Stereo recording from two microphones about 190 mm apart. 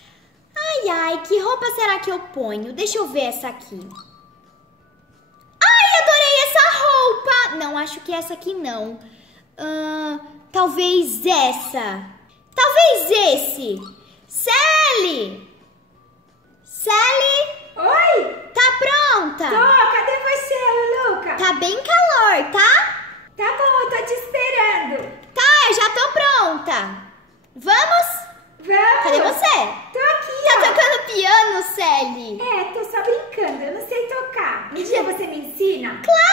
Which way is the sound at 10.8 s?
Centre (ahead or behind).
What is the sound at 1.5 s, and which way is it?
A woman's voice, centre (ahead or behind).